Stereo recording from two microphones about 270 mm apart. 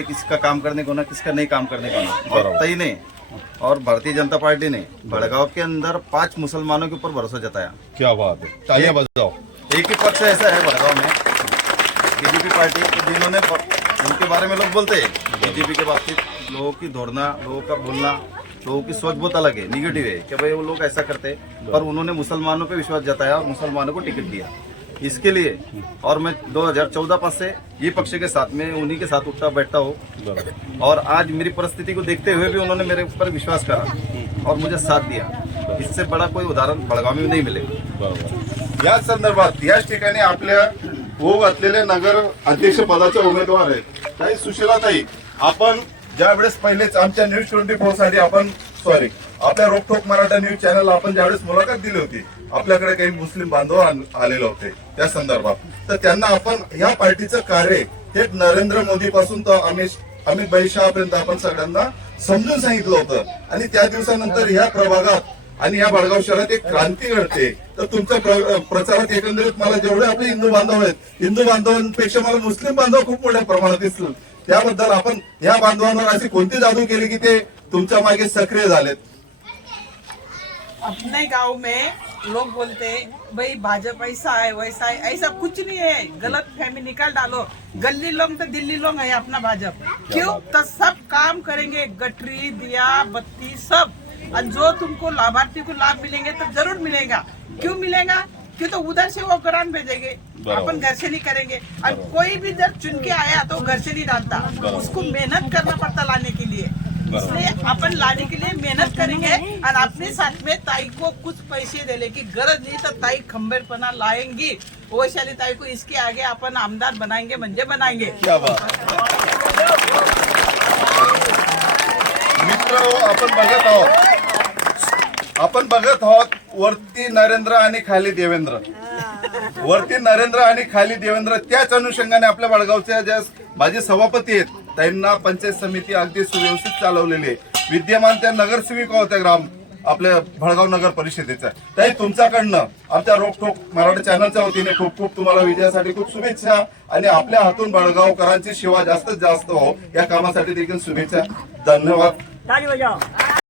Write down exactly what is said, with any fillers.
किसका काम करने को ना, किसका नहीं काम करने को ना। और तई ने और भारतीय जनता पार्टी ने बड़गांव के अंदर पांच मुसलमानों के ऊपर भरोसा जताया। क्या बात है, तालियां बजाओ। एक ही पक्ष ऐसा है बड़गांव में बीजेपी पार्टी, जिन्होंने उनके बारे में लोग बोलते हैं बीजेपी के बाबतीत लोगों की दौड़ना, लोगों का बोलना, लोगों की सोच बहुत अलग है, निगेटिव है कि भाई वो लोग ऐसा करते, पर उन्होंने मुसलमानों पे विश्वास जताया और मुसलमानों को टिकट दिया। इसके लिए और मैं दो हज़ार चौदह पास से ये पक्ष के साथ में उन्हीं के साथ उठता बैठता हूँ और आज मेरी परिस्थिति को देखते हुए भी उन्होंने मेरे ऊपर विश्वास करा और मुझे साथ दिया। इससे बड़ा कोई उदाहरण बड़गाव में नहीं मिलेगा। याच संदर्भात याच ठिकाणी आपल्या होऊ घातलेले नगर अध्यक्ष पदाचे उमेदवार आहेत ताई सुशीलाताई, आपण ज्यावेळेस पहिलेच आमच्या न्यूज ट्वेंटी फोर साठी आपण सॉरी आपल्या रोकठोक मराठा न्यूज चॅनल आपण ज्यावेळेस मुलाखत दिली होती, आपल्याकडे काही मुस्लिम बांधव आलेले होते त्या संदर्भात, तर त्यांना आपण या पार्टीचं कार्य हे नरेंद्र मोदी पासून तर अमित अमित भाई शहापर्यंत आपण सगळ्यांना समजून सांगितलं होतं आणि त्या दिवसानंतर ह्या प्रभागात आणि या बडगाव शहरात एक क्रांती घडते। तर तुमच्या प्रचारात एकंदरीत मला जेवढे आपले हिंदू बांधव आहेत, हिंदू बांधवांपेक्षा मला मुस्लिम बांधव खूप मोठ्या प्रमाणात दिसतील। त्याबद्दल आपण या बांधवांवर अशी कोणती जादू केली की ते तुमच्या मागे सक्रिय झालेत? अपने गांव में लोग बोलते भाई भाजपा ऐसा है वैसा है, ऐसा कुछ नहीं है, गलत फहमी निकाल डालो। गली लोग तो दिल्ली लोग है अपना भाजपा, क्यों? तो सब काम करेंगे, गटरी दिया बत्ती सब, और जो तुमको लाभार्थी को लाभ मिलेंगे तो जरूर मिलेगा। क्यों मिलेगा? क्यों? तो उधर से वो ग्रांट भेजेंगे, अपन घर से नहीं करेंगे। और कोई भी जब चुन के आया तो घर से नहीं डालता, उसको मेहनत करना पड़ता लाने के लिए, इसलिए अपन लाने के लिए मेहनत करेंगे और अपने साथ में ताई को कुछ पैसे देने की गरज नहीं, तो ताई खंबेरपना लाएंगी। वैशाली ताई को इसके आगे अपन आमदार बनाएंगे म्हणजे बनाएंगे। क्या बात। मित्र आपण बघत आहोत आपण बघत आहोत वरती नरेंद्र आणि खाली देवेंद्र, वरती नरेंद्र आणि खाली देवेंद्र। त्याच अनुषंगाने आपल्या बडगावच्या ज्या माझे सभापती आहेत त्यांना पंचायत समिती अगदी सुव्यवस्थित चालवलेली आहे। विद्यमान त्या नगरसेविका होत्या ग्राम आपल्या बडगाव नगर परिषदेच्या। ताई तुमच्याकडनं आमच्या रोकठोक मराठी चॅनलच्या वतीने खूप खूप तुम्हाला विजयासाठी खूप शुभेच्छा आणि आपल्या हातून बडगावकरांची सेवा जास्तीत जास्त हो या कामासाठी देखील शुभेच्छा। धन्यवाद।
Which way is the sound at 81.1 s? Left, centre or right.
Centre.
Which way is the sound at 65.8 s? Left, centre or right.
Centre.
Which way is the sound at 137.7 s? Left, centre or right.
Centre.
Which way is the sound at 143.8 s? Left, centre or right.
Centre.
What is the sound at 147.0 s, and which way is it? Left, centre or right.
A man's voice, centre.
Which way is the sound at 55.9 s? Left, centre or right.
Centre.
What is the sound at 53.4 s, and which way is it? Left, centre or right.
A man's voice, centre.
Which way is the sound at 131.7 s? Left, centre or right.
Centre.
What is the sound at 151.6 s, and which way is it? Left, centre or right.
A man's voice, centre.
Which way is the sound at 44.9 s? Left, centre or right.
Centre.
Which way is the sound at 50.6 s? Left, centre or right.
Centre.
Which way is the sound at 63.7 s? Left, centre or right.
Centre.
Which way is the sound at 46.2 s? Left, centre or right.
Centre.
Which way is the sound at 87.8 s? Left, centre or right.
Centre.